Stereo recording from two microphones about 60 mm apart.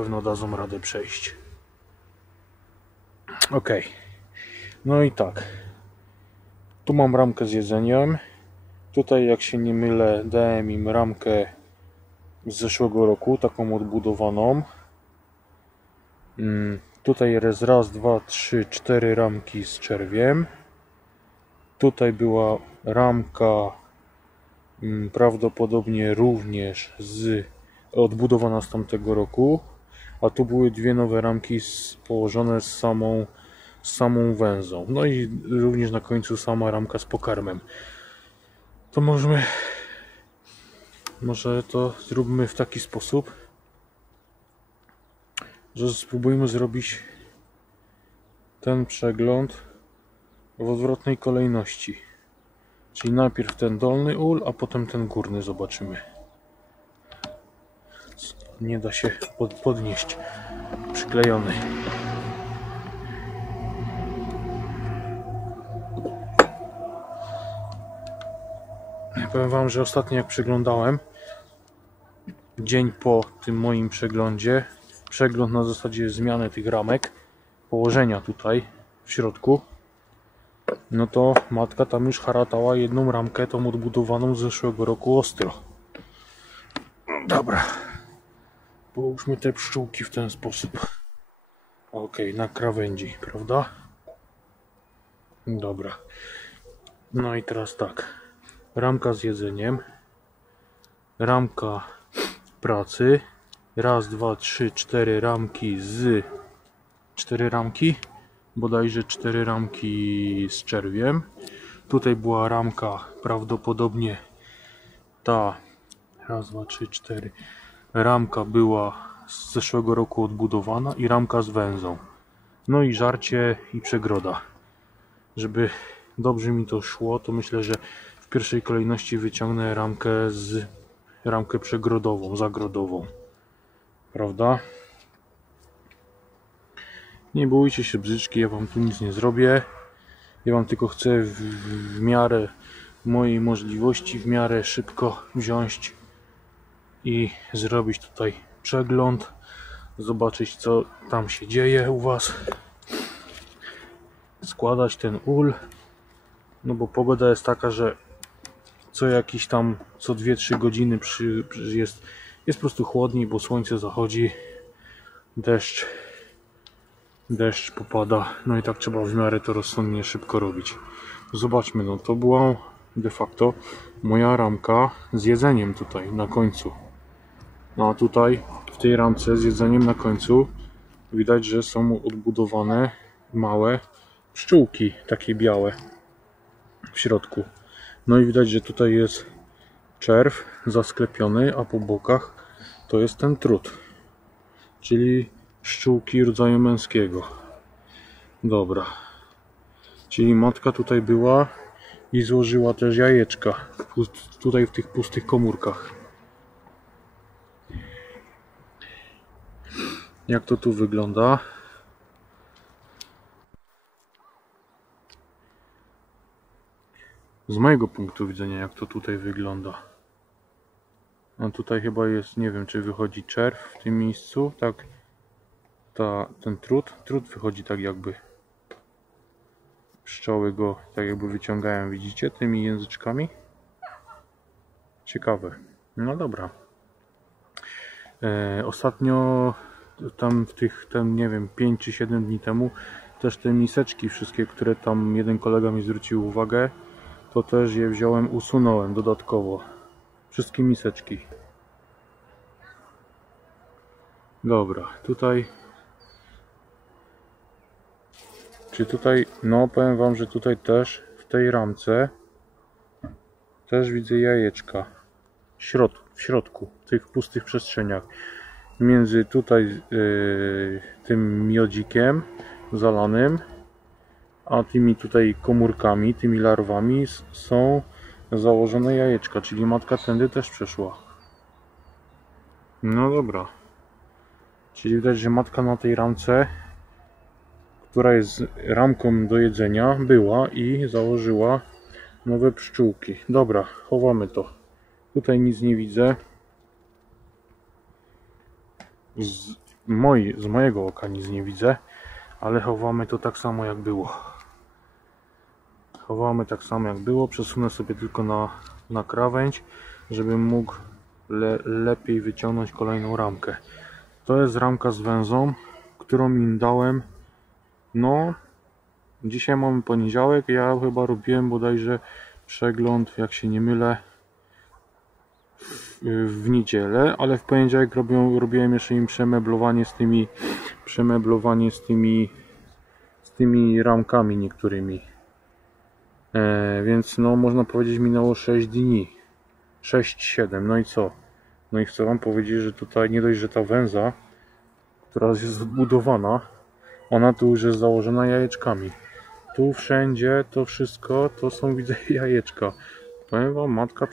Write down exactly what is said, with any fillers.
pewno dadzą radę przejść. Ok, no i tak, tu mam ramkę z jedzeniem, tutaj jak się nie mylę dałem im ramkę z zeszłego roku, taką odbudowaną. hmm, tutaj jest raz, dwa, trzy, cztery ramki z czerwiem. Tutaj była ramka hmm, prawdopodobnie również z, odbudowana z tamtego roku. A tu były dwie nowe ramki z, położone z samą, z samą węzą. No i również na końcu sama ramka z pokarmem. To możemy, może to zróbmy w taki sposób, że spróbujmy zrobić ten przegląd w odwrotnej kolejności. Czyli najpierw ten dolny ul, a potem ten górny zobaczymy. Nie da się pod, podnieść, przyklejony. Powiem wam, że ostatnio jak przeglądałem, dzień po tym moim przeglądzie, przegląd na zasadzie zmiany tych ramek, położenia tutaj w środku, no to matka tam już haratała jedną ramkę, tą odbudowaną z zeszłego roku ostro. Dobra. Połóżmy te pszczółki w ten sposób. Ok, na krawędzi, prawda? Dobra. No i teraz tak. Ramka z jedzeniem. Ramka pracy. Raz, dwa, trzy, cztery ramki z... Cztery ramki? Bodajże cztery ramki z czerwiem. Tutaj była ramka prawdopodobnie ta... Raz, dwa, trzy, cztery... Ramka była z zeszłego roku odbudowana i ramka z węzą. No i żarcie i przegroda. Żeby dobrze mi to szło, to myślę, że w pierwszej kolejności wyciągnę ramkę z ramkę przegrodową, zagrodową. Prawda? Nie bójcie się bzyczki, ja wam tu nic nie zrobię. Ja wam tylko chcę w, w miarę mojej możliwości, w miarę szybko wziąć i zrobić tutaj przegląd, zobaczyć co tam się dzieje u was, składać ten ul, no bo pogoda jest taka, że co jakiś tam, co dwie trzy godziny przy, przy jest, jest po prostu chłodniej, bo słońce zachodzi, deszcz, deszcz popada, no i tak trzeba w miarę to rozsądnie szybko robić. Zobaczmy, no to była de facto moja ramka z jedzeniem tutaj na końcu. No a tutaj w tej ramce z jedzeniem na końcu widać, że są odbudowane małe pszczółki, takie białe. w środku. No i widać, że tutaj jest czerw zasklepiony, a po bokach to jest ten trut, czyli pszczółki rodzaju męskiego. Dobra, czyli matka tutaj była i złożyła też jajeczka tutaj w tych pustych komórkach. Jak to tu wygląda? Z mojego punktu widzenia, jak to tutaj wygląda. A tutaj chyba jest, nie wiem, czy wychodzi czerw w tym miejscu, tak, ta, ten trut, trut wychodzi tak jakby. Pszczoły go tak jakby wyciągają, widzicie, tymi języczkami? Ciekawe. No dobra. E, ostatnio tam w tych, tam nie wiem, pięć czy siedem dni temu też te miseczki wszystkie, które tam jeden kolega mi zwrócił uwagę, to też je wziąłem, usunąłem dodatkowo. Wszystkie miseczki. Dobra, tutaj... Czy tutaj, no powiem wam, że tutaj też w tej ramce też widzę jajeczka. W środku, w środku, w tych pustych przestrzeniach. Między tutaj yy, tym miodzikiem zalanym, a tymi tutaj komórkami, tymi larwami są założone jajeczka, czyli matka tędy też przeszła. No dobra. Czyli widać, że matka na tej ramce, która jest ramką do jedzenia, była i założyła nowe pszczółki. Dobra, chowamy to. Tutaj nic nie widzę. Z, moi, z mojego oka nic nie widzę, ale chowamy to tak samo jak było. Chowamy tak samo jak było. Przesunę sobie tylko na, na krawędź, żebym mógł le, lepiej wyciągnąć kolejną ramkę. To jest ramka z węzą, którą im dałem. No, dzisiaj mamy poniedziałek. Ja chyba robiłem bodajże przegląd, jak się nie mylę, w, w niedzielę, ale w poniedziałek robią, robiłem jeszcze im przemeblowanie z tymi przemeblowanie z tymi z tymi ramkami niektórymi. E, więc no można powiedzieć, minęło sześć dni. sześć siedem. No i co? No i chcę wam powiedzieć, że tutaj nie dość, że ta węza, która jest zbudowana, ona tu już jest założona jajeczkami. Tu wszędzie to wszystko to są, widzę, jajeczka. Powiem wam, matka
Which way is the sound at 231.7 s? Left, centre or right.
Left.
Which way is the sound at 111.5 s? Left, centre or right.
Left.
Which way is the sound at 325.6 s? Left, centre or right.
Left.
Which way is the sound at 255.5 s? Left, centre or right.
Centre.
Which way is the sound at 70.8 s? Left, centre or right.
Left.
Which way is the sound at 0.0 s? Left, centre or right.
Left.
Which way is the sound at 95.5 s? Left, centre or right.
Left.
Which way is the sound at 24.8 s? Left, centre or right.
Left.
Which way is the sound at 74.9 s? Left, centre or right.
Left.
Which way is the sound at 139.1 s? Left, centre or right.
Left.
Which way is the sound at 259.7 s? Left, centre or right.
Left.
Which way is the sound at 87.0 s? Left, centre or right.
Left.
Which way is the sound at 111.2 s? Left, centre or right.
Left.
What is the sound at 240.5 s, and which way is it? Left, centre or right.
Speech, left.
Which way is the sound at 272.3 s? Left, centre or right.
Left.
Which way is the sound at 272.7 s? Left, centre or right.
Left.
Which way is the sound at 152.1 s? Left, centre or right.
Left.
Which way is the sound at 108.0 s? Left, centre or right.
Left.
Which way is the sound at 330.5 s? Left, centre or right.
Left.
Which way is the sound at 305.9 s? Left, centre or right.
Left.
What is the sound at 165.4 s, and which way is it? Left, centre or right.
A man's voice, left.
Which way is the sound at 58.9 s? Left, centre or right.
Left.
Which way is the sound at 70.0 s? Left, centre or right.
Left.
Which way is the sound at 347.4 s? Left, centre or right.
Left.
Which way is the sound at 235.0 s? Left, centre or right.
Left.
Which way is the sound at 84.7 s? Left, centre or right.
Left.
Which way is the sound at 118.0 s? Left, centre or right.
Left.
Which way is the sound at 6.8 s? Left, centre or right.
Left.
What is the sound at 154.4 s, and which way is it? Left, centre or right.
Speech, left.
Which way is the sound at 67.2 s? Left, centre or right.
Left.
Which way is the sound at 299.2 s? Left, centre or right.
Left.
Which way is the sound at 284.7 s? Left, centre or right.
Left.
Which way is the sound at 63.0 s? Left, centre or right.
Left.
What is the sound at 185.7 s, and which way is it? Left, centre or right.
Speech, centre.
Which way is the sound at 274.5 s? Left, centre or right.
Left.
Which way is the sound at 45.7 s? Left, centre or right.
Left.